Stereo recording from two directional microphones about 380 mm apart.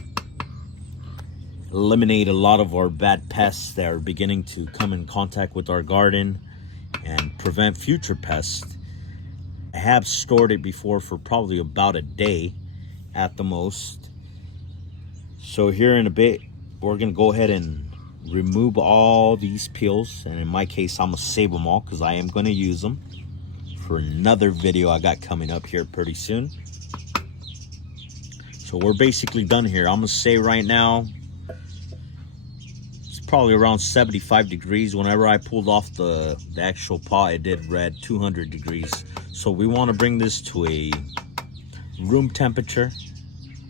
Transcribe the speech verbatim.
eliminate a lot of our bad pests that are beginning to come in contact with our garden and prevent future pests. I have stored it before for probably about a day at the most. So here in a bit, we're gonna go ahead and remove all these peels, and in my case I'm gonna save them all because I am gonna use them for another video I got coming up here pretty soon. So we're basically done here. I'm gonna say right now it's probably around seventy-five degrees. Whenever I pulled off the, the actual pot, it did read two hundred degrees. So we want to bring this to a room temperature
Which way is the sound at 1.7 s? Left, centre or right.
Centre.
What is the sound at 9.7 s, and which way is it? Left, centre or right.
Speech, centre.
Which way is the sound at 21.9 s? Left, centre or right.
Centre.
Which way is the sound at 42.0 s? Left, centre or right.
Centre.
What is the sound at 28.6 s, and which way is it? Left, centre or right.
Speech, centre.